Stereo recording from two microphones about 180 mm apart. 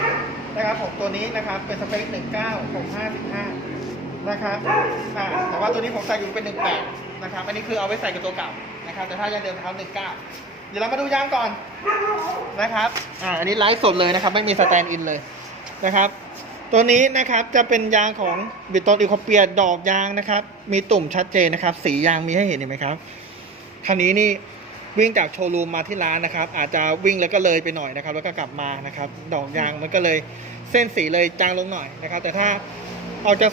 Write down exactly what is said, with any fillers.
นะครับผมตัวนี้นะครับเป็นสเปคหนึ่งเก้า หกห้า สิบห้านะครับอ่าแต่ว่าตัวนี้ผมใส่อยู่เป็นหนึ่งแปดนะครับอันนี้คือเอาไว้ใส่กับตัวเก่านะครับแต่ถ้ายางเดิมเท้าหนึ่งเก้าเดี๋ยวเรามาดูยางก่อนนะครับอ่าอันนี้ไลฟ์สดเลยนะครับไม่มีสแตนด์อินเลยนะครับตัวนี้นะครับจะเป็นยางของบิตตอนอีโคเปียดอกยางนะครับมีตุ่มชัดเจนนะครับสียางมีให้เห็นเห็นไหมครับคันนี้นี่วิ่งจากโชว์รูมมาที่ร้านนะครับอาจจะวิ่งแล้วก็เลยไปหน่อยนะครับแล้วก็กลับมานะครับดอกยางมันก็เลยเส้นสีเลยจางลงหน่อยนะครับแต่ถ้าเอาจะ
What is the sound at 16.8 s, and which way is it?
Speech, 40° right (ahead or behind).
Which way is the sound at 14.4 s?
40° right (ahead or behind).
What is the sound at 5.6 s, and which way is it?
A man's voice, 5° right (ahead or behind).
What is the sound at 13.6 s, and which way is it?
Speech, 30° right (ahead or behind).